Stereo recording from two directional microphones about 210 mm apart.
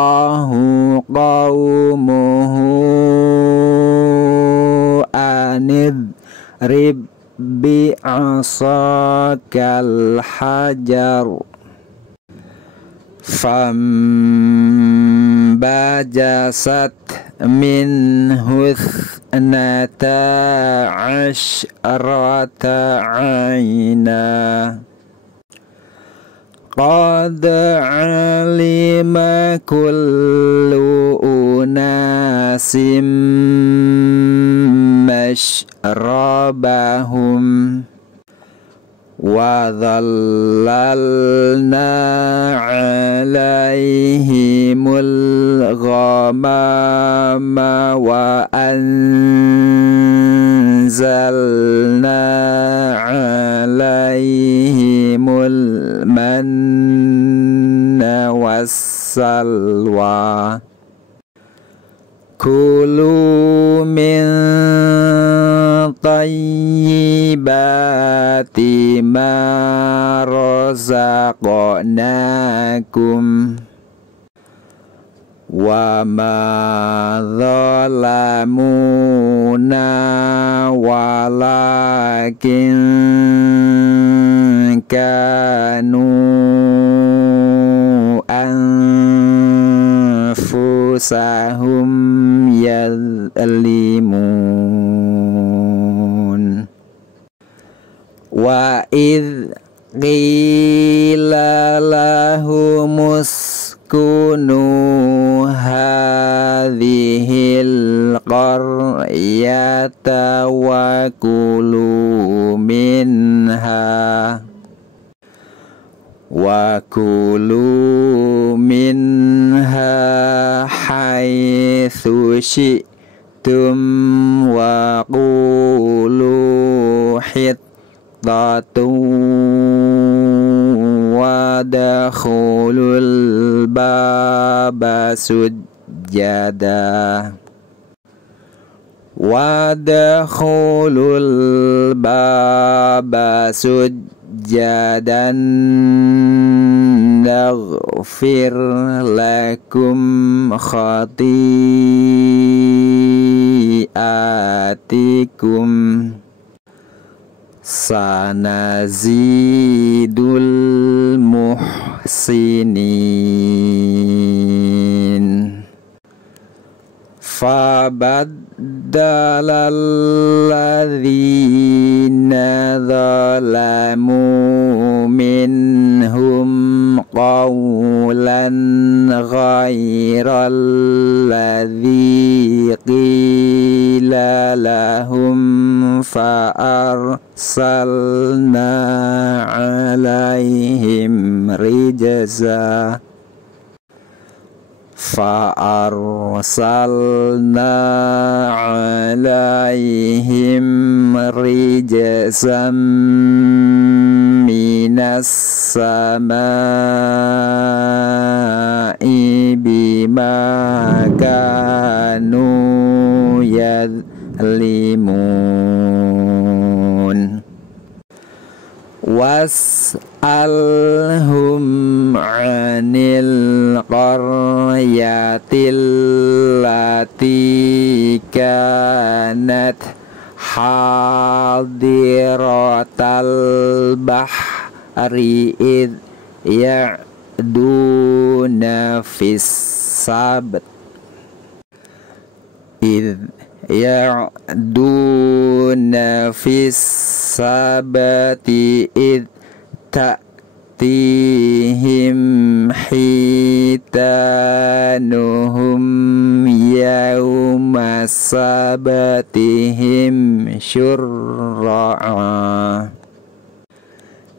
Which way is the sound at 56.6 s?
20° left (ahead or behind).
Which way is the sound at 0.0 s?
35° left (ahead or behind).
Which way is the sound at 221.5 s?
30° left (ahead or behind).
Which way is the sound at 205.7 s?
35° left (ahead or behind).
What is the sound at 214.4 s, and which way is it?
Speech, 35° left (ahead or behind).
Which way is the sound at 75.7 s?
35° left (ahead or behind).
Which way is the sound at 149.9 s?
20° left (ahead or behind).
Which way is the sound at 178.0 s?
30° left (ahead or behind).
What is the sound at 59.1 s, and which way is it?
Mantra, 30° left (ahead or behind).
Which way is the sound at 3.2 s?
20° left (ahead or behind).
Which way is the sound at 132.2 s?
35° left (ahead or behind).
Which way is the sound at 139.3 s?
30° left (ahead or behind).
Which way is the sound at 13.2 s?
35° left (ahead or behind).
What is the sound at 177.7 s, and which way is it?
Cricket, 25° left (ahead or behind).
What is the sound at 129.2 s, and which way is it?
Music, 15° left (ahead or behind).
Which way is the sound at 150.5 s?
30° left (ahead or behind).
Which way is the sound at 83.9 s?
35° left (ahead or behind).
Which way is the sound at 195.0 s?
35° left (ahead or behind).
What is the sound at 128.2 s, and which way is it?
Speech, 35° left (ahead or behind).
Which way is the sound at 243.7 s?
40° left (ahead or behind).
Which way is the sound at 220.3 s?
35° left (ahead or behind).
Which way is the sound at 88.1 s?
35° left (ahead or behind).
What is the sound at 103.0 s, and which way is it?
Speech, 35° left (ahead or behind).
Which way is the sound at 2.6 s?
35° left (ahead or behind).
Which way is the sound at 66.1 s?
35° left (ahead or behind).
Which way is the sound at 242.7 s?
40° left (ahead or behind).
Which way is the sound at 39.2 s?
40° left (ahead or behind).